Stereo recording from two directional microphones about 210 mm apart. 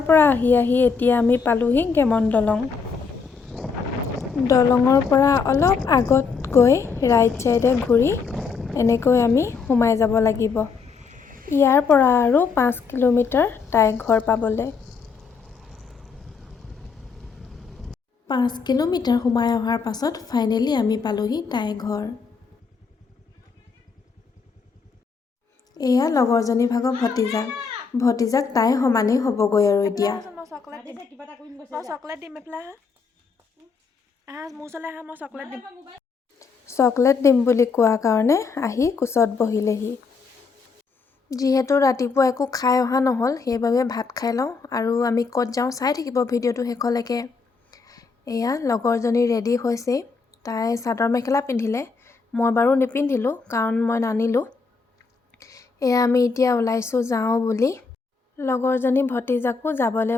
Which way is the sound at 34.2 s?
15° right (ahead or behind).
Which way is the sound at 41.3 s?
15° left (ahead or behind).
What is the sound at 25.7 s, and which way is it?
A woman's voice, 15° left (ahead or behind).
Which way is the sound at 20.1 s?
15° left (ahead or behind).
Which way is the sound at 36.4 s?
15° left (ahead or behind).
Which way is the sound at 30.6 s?
15° right (ahead or behind).